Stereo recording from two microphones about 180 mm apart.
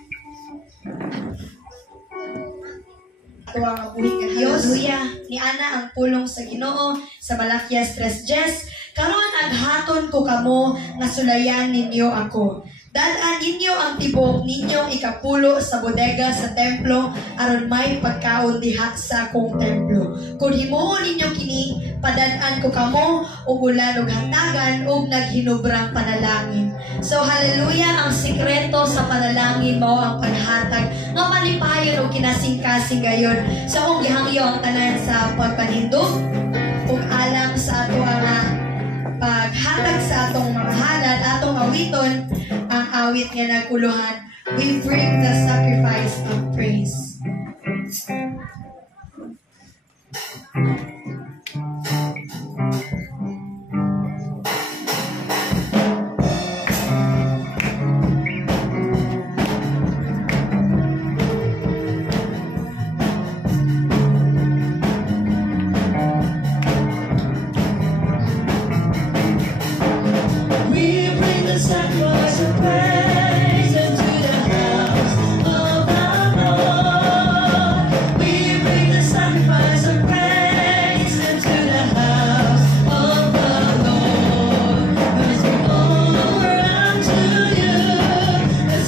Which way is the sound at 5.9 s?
25° right (ahead or behind).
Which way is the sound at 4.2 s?
25° right (ahead or behind).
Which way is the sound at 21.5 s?
25° right (ahead or behind).